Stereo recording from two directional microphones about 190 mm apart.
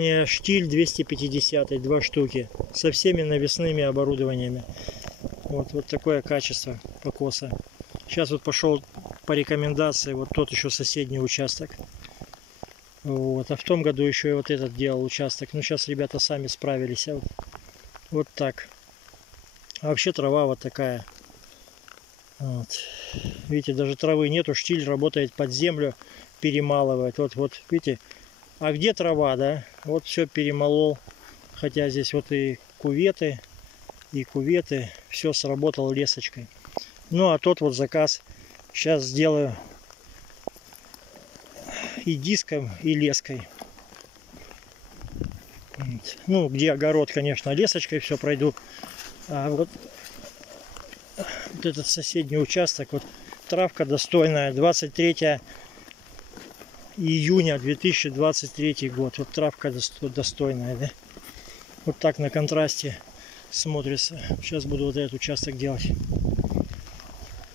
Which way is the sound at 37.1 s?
40° left (ahead or behind).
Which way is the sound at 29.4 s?
40° left (ahead or behind).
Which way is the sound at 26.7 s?
50° left (ahead or behind).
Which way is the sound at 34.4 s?
15° left (ahead or behind).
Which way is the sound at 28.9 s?
60° left (ahead or behind).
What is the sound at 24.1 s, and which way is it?
Speech, 20° left (ahead or behind).